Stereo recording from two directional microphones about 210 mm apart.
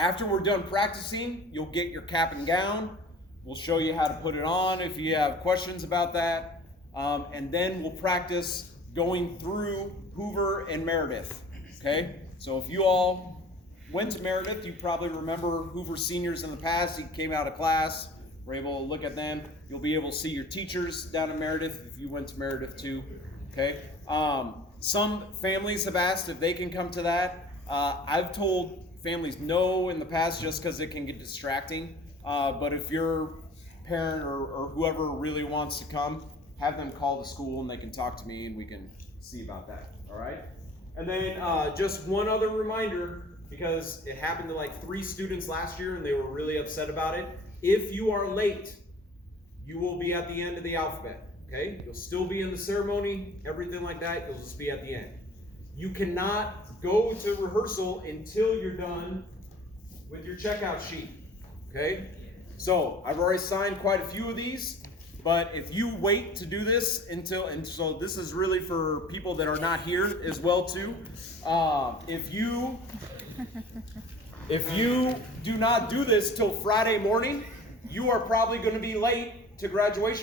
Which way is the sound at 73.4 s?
5° right (ahead or behind).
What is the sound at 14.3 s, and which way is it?
A man's voice, 25° left (ahead or behind).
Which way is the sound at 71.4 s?
20° left (ahead or behind).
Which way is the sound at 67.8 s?
20° left (ahead or behind).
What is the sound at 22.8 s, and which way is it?
Speech, 20° left (ahead or behind).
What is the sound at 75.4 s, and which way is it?
A man's voice, 25° left (ahead or behind).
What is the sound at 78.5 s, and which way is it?
Speech, 15° left (ahead or behind).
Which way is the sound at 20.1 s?
20° left (ahead or behind).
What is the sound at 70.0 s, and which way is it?
Speech, 5° left (ahead or behind).